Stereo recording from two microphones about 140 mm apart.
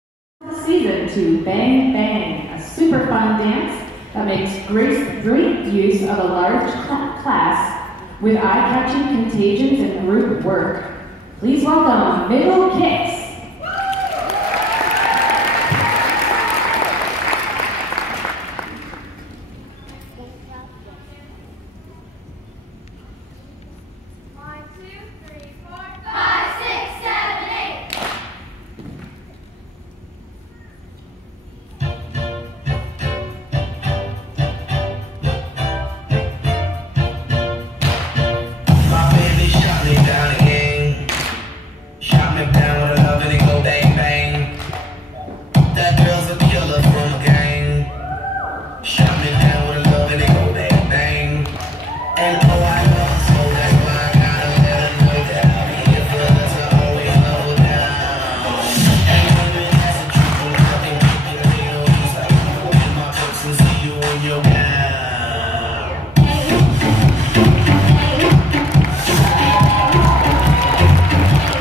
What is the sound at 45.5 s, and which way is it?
Music, 55° right (ahead or behind).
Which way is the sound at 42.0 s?
55° right (ahead or behind).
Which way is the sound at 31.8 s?
55° right (ahead or behind).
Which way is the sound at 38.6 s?
55° right (ahead or behind).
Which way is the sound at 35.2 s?
55° right (ahead or behind).